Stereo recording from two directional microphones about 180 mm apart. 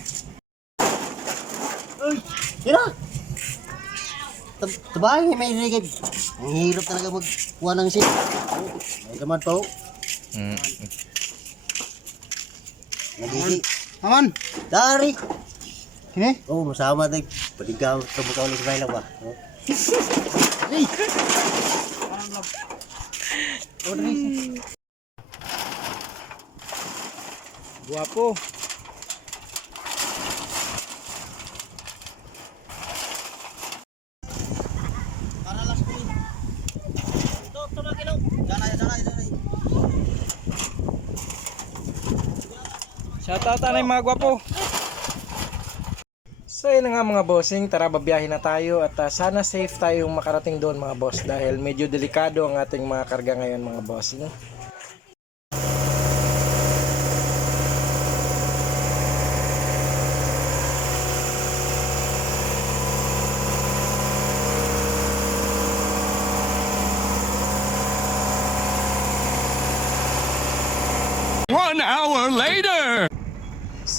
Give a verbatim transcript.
Uy, yun na. Tabay, may rigid. Ang hirap talaga magkuha ng sip. May gaman pa ho. Mm. Nagisi. Aman. Dari. Sini? Oh, masama tayo. Paligaw. Kabukaw ulit sa bahay lang ba? Hey! Parang lab. Oh, dari. Guwapo. Shoutout na yung mga gwapo. So yun nga mga bossing, tara babiyahin na tayo at uh, sana safe tayong makarating doon mga boss dahil medyo delikado ang ating mga karga ngayon mga bossing. One hour later!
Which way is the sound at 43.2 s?
10° right (ahead or behind).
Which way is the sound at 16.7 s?
5° left (ahead or behind).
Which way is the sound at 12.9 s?
20° left (ahead or behind).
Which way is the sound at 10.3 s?
15° left (ahead or behind).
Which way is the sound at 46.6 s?
10° left (ahead or behind).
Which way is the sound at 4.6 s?
Centre (ahead or behind).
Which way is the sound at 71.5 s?
Centre (ahead or behind).